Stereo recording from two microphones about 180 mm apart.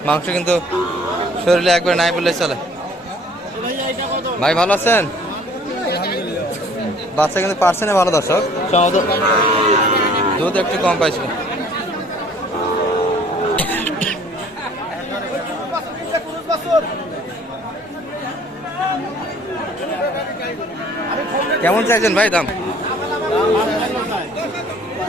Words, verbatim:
মাংস কিন্তু শরীরে একবার নাই বললে চলে। ভাই ভালো আছেন? বাচ্চা কিন্তু পার্সেন্টে ভালো দর্শক, দুধ একটু কম পাইছিল। কেমন চাইছেন ভাই দাম?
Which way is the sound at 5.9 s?
60° left (ahead or behind).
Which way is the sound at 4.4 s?
5° left (ahead or behind).